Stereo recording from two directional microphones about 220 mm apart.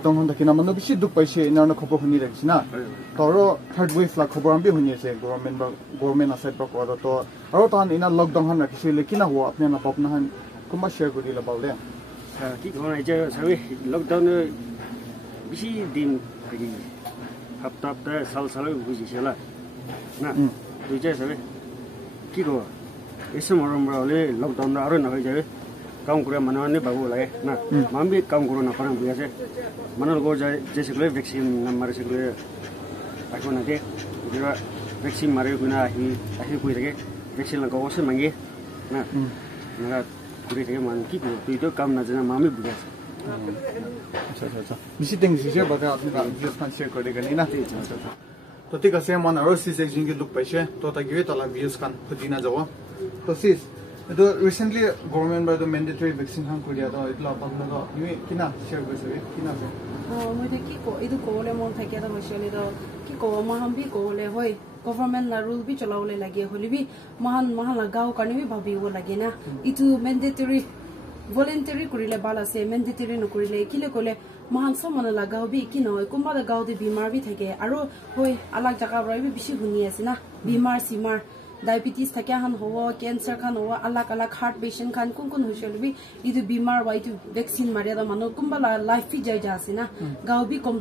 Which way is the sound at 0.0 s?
25° right (ahead or behind).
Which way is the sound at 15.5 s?
5° right (ahead or behind).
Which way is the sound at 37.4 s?
5° right (ahead or behind).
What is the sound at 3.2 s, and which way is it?
Speech, 15° right (ahead or behind).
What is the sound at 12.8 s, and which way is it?
Speech, 5° right (ahead or behind).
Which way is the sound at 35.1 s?
5° right (ahead or behind).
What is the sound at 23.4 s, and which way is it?
Speech, 5° right (ahead or behind).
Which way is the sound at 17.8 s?
5° right (ahead or behind).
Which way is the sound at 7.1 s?
15° right (ahead or behind).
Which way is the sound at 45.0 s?
40° right (ahead or behind).